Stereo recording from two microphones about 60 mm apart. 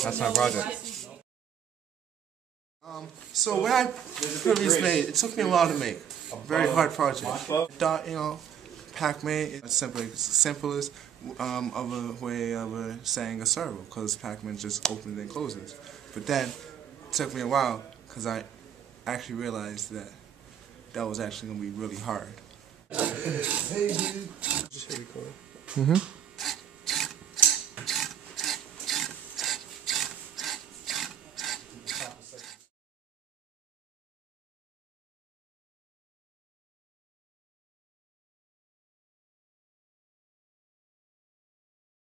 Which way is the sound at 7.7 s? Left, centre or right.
Centre.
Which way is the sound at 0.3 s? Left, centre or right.
Centre.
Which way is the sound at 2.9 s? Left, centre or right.
Centre.